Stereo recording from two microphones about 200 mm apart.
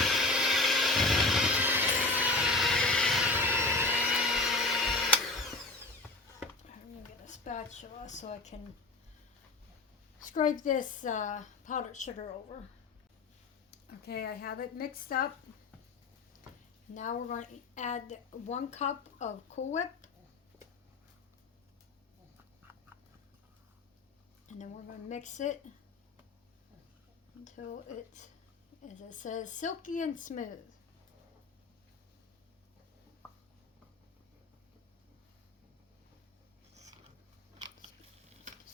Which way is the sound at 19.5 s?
35° left (ahead or behind).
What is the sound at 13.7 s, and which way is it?
Speech, 55° left (ahead or behind).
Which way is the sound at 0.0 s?
Centre (ahead or behind).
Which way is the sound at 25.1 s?
35° left (ahead or behind).